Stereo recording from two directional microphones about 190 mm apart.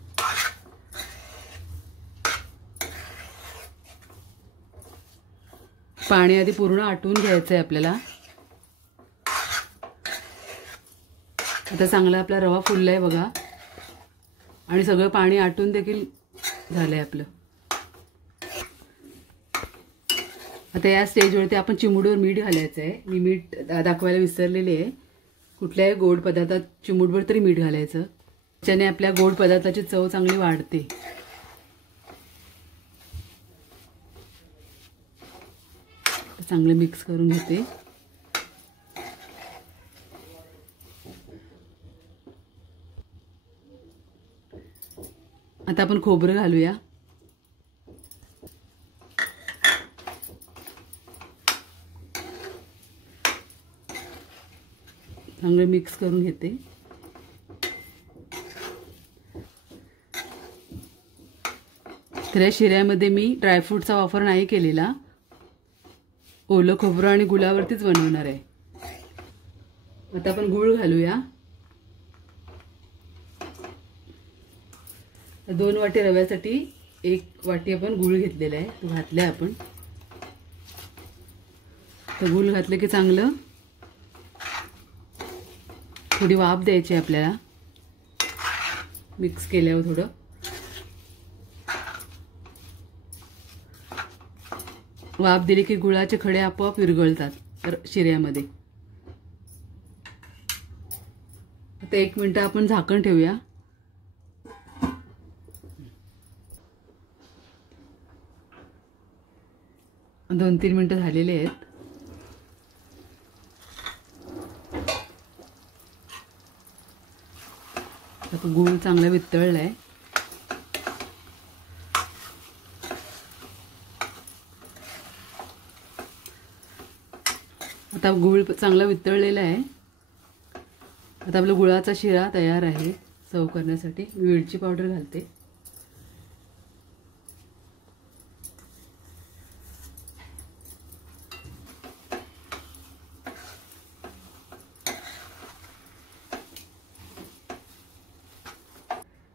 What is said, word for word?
पाणी आधी पूर्ण आटून घ्यायचं आहे आपल्याला। आता चांगला आपला रवा फुललाय बघा आणि सगळं पाणी आटून देखील झालंय आपलं। आता या स्टेजवरती आपण चिमूटभर मीठ घालायचं आहे। मी मीठ दाखवायला विसरलेले आहे। कुठल्याही गोड पदार्थात चिमूटभर तरी मीठ घालायचं, त्याने आपल्या गोड पदार्थाची चव चांगली वाढते। चांगले मिक्स करून घेते। आता आपण खोबरं घालूया। चांगलं मिक्स करून घेते। तर या शिऱ्यामध्ये मी ड्रायफ्रूटचा वापर नाही केलेला, ओलं खोबरं आणि गुळावरतीच बनवणार आहे। आता आपण गूळ घालूया। दोन वाटी रव्यासाठी एक वाटी आपण गूळ घेतलेला आहे, तो घातलाय आपण। तर गूळ घातले की चांगलं थोडी वाफ द्यायची आपल्याला, मिक्स केल्यावर थोडं। वाफ दिली की गुळाचे खडे आपोआप विरघळतात तर शिऱ्यामध्ये। आता एक मिनिट आपण झाकण ठेवूया। दोन तीन मिनिटं झालेले आहेत। आता गूळ चांगला वितळलाय। आता गूळ चांगला वितळलेला आहे। आता आपला गुळाचा शिरा तयार आहे सर्व करण्यासाठी। मी वेलची पावडर घालते।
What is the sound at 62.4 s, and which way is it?
Speech, 60° right (ahead or behind).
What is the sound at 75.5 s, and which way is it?
Speech, 65° right (ahead or behind).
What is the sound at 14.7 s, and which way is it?
Speech, 60° right (ahead or behind).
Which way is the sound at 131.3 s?
60° right (ahead or behind).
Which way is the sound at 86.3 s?
60° right (ahead or behind).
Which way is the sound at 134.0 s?
60° right (ahead or behind).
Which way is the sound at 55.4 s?
60° right (ahead or behind).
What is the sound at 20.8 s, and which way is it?
Speech, 55° right (ahead or behind).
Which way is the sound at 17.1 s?
60° right (ahead or behind).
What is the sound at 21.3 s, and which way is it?
Speech, 55° right (ahead or behind).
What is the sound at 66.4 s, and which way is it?
Speech, 55° right (ahead or behind).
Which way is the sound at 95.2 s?
60° right (ahead or behind).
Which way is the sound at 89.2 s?
60° right (ahead or behind).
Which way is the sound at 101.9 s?
60° right (ahead or behind).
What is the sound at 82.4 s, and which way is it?
Speech, 60° right (ahead or behind).